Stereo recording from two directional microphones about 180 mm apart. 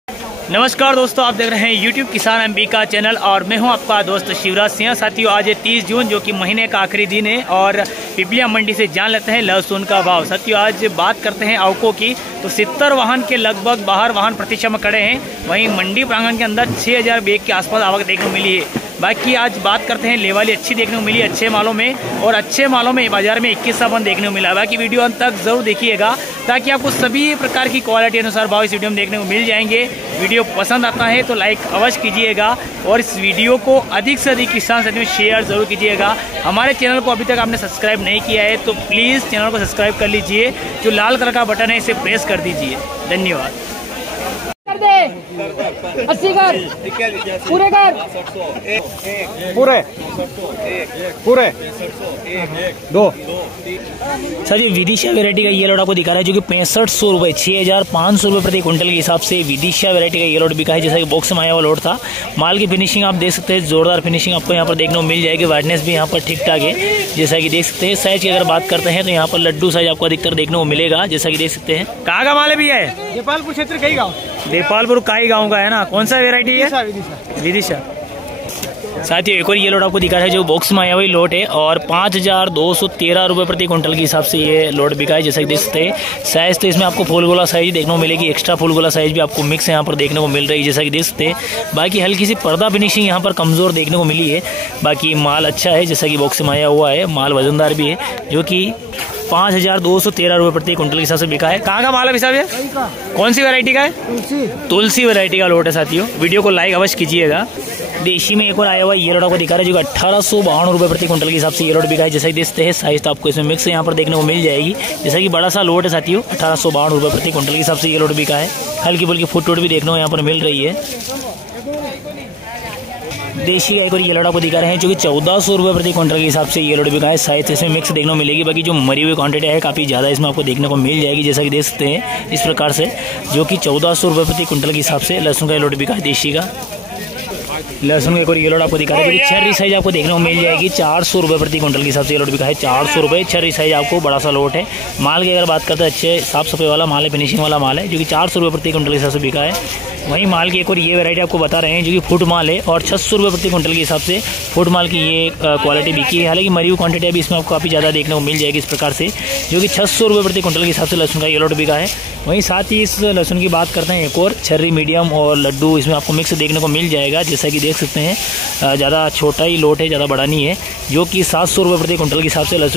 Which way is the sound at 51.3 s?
25° left (ahead or behind).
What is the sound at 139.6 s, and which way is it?
Speech, 40° left (ahead or behind).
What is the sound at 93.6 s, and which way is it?
Speech, 20° left (ahead or behind).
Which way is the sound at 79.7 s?
15° left (ahead or behind).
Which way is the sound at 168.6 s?
15° left (ahead or behind).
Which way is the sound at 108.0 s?
10° left (ahead or behind).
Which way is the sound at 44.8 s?
35° right (ahead or behind).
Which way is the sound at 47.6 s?
45° right (ahead or behind).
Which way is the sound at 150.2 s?
5° left (ahead or behind).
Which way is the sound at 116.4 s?
20° left (ahead or behind).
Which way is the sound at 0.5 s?
5° right (ahead or behind).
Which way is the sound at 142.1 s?
20° left (ahead or behind).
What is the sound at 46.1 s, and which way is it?
Speech, 30° right (ahead or behind).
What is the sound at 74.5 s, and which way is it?
Speech, 15° right (ahead or behind).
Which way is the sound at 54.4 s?
20° left (ahead or behind).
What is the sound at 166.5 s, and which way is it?
Speech, 10° left (ahead or behind).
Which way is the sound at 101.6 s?
20° right (ahead or behind).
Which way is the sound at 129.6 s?
15° left (ahead or behind).